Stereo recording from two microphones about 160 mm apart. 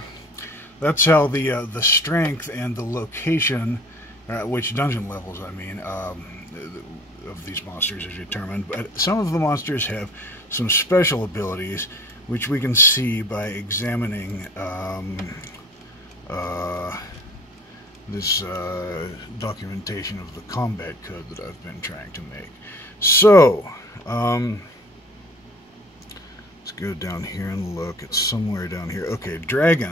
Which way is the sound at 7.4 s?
15° left (ahead or behind).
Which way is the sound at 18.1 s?
20° left (ahead or behind).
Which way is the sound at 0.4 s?
10° left (ahead or behind).